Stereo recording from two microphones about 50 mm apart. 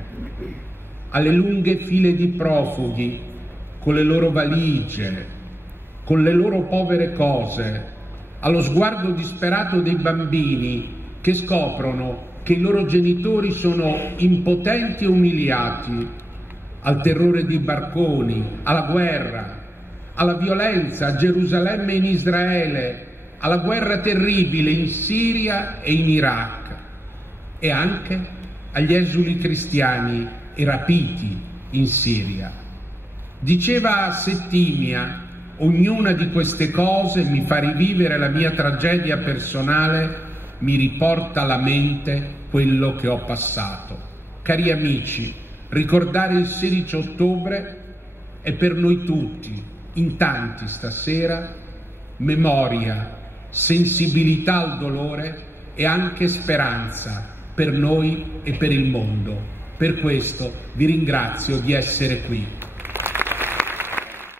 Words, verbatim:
alle lunghe file di profughi con le loro valigie, con le loro povere cose, allo sguardo disperato dei bambini che scoprono che i loro genitori sono impotenti e umiliati, al terrore dei barconi, alla guerra, alla violenza a Gerusalemme e in Israele, alla guerra terribile in Siria e in Iraq, e anche agli esuli cristiani e rapiti in Siria. Diceva Settimia: ognuna di queste cose mi fa rivivere la mia tragedia personale, mi riporta alla mente quello che ho passato. Cari amici, ricordare il sedici ottobre è per noi tutti, in tanti stasera, memoria, sensibilità al dolore e anche speranza per noi e per il mondo. Per questo vi ringrazio di essere qui.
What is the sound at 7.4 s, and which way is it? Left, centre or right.
A man's voice, left.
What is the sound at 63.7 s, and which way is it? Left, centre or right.
Applause, right.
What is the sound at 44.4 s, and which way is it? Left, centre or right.
A man's voice, left.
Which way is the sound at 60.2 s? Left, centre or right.
Right.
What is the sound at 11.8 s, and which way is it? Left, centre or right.
A man's voice, left.